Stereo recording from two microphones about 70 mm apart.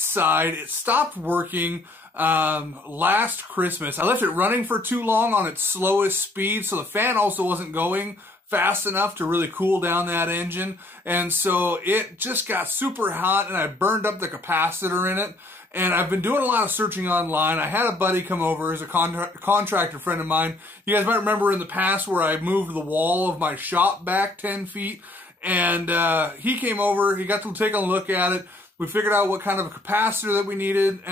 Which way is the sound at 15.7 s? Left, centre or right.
Right.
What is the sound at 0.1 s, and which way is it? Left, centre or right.
Speech, right.